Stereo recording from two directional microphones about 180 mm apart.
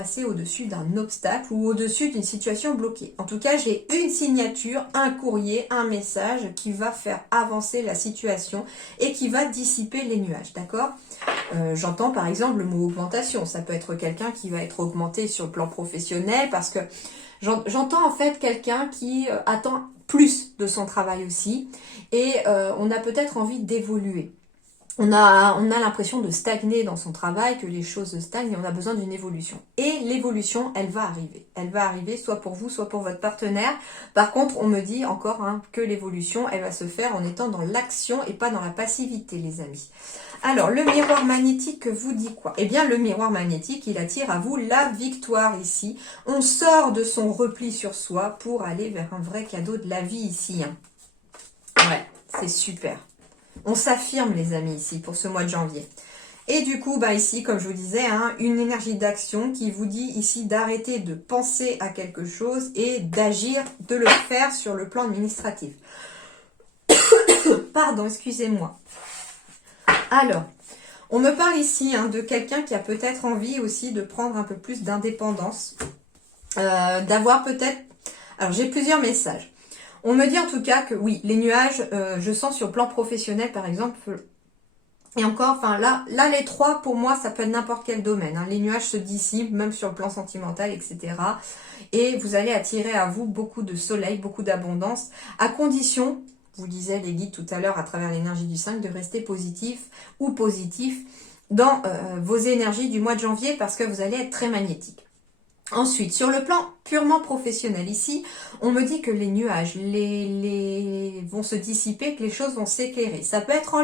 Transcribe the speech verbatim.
passer au-dessus d'un obstacle ou au-dessus d'une situation bloquée. En tout cas, j'ai une signature, un courrier, un message qui va faire avancer la situation et qui va dissiper les nuages, d'accord ? euh, J'entends par exemple le mot augmentation. Ça peut être quelqu'un qui va être augmenté sur le plan professionnel parce que j'entends en fait quelqu'un qui euh, attend plus de son travail aussi et euh, on a peut-être envie d'évoluer. On a, on a l'impression de stagner dans son travail, que les choses stagnent et on a besoin d'une évolution. Et l'évolution, elle va arriver. Elle va arriver soit pour vous, soit pour votre partenaire. Par contre, on me dit encore hein, que l'évolution, elle va se faire en étant dans l'action et pas dans la passivité, les amis. Alors, le miroir magnétique vous dit quoi? Eh bien, le miroir magnétique, il attire à vous la victoire ici. On sort de son repli sur soi pour aller vers un vrai cadeau de la vie ici. Hein. Ouais, c'est super. On s'affirme les amis ici pour ce mois de janvier. Et du coup, bah ici, comme je vous disais, hein, une énergie d'action qui vous dit ici d'arrêter de penser à quelque chose et d'agir, de le faire sur le plan administratif. Pardon, excusez-moi. Alors, on me parle ici hein, de quelqu'un qui a peut-être envie aussi de prendre un peu plus d'indépendance, euh, d'avoir peut-être... Alors, j'ai plusieurs messages. On me dit en tout cas que oui, les nuages, euh, je sens sur le plan professionnel par exemple, et encore, enfin là, là les trois pour moi ça peut être n'importe quel domaine, hein. Les nuages se dissipent même sur le plan sentimental, et cetera. Et vous allez attirer à vous beaucoup de soleil, beaucoup d'abondance, à condition, vous disiez les guides tout à l'heure à travers l'énergie du cinq, de rester positif ou positif dans euh, vos énergies du mois de janvier parce que vous allez être très magnétique. Ensuite, sur le plan purement professionnel, ici, on me dit que les nuages les, les, vont se dissiper, que les choses vont s'éclairer. Ça peut être en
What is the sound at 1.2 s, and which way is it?
Speech, 15° right (ahead or behind).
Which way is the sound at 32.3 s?
15° right (ahead or behind).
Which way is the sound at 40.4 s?
5° right (ahead or behind).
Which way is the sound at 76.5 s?
20° right (ahead or behind).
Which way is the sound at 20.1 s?
15° right (ahead or behind).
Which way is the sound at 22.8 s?
25° right (ahead or behind).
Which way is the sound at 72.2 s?
20° right (ahead or behind).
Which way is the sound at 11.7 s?
15° right (ahead or behind).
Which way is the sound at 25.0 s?
15° right (ahead or behind).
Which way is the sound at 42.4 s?
20° right (ahead or behind).